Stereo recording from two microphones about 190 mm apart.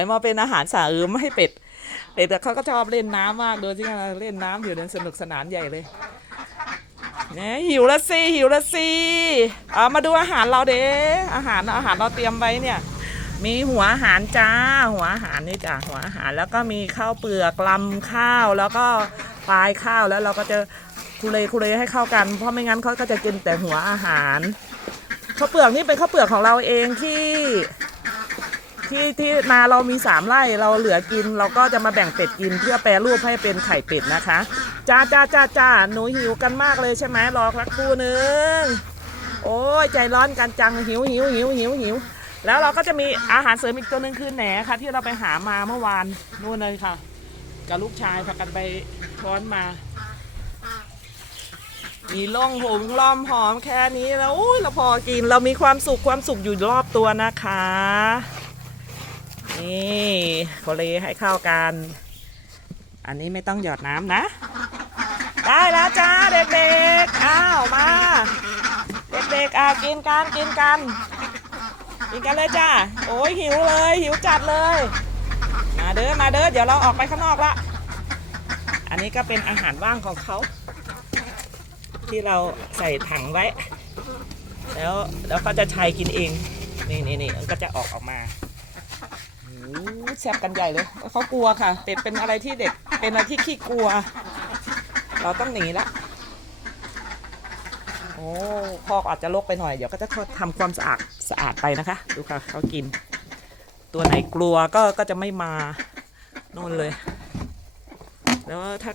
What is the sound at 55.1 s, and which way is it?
Speech, centre (ahead or behind).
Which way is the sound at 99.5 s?
20° right (ahead or behind).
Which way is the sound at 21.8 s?
10° right (ahead or behind).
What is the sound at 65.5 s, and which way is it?
Fowl, 15° right (ahead or behind).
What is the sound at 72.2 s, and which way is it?
Speech, 35° right (ahead or behind).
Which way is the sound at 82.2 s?
40° right (ahead or behind).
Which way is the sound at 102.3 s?
5° left (ahead or behind).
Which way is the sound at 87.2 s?
35° right (ahead or behind).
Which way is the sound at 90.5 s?
20° right (ahead or behind).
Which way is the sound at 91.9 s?
75° right (ahead or behind).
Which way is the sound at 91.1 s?
30° right (ahead or behind).